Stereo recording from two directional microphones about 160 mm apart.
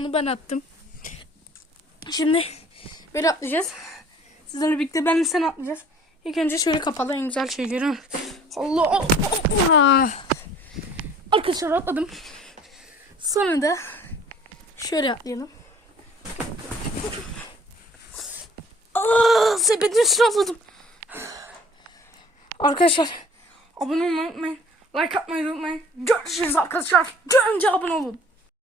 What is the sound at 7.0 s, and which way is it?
A child's voice, 15° left (ahead or behind).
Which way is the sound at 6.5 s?
25° left (ahead or behind).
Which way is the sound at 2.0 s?
30° left (ahead or behind).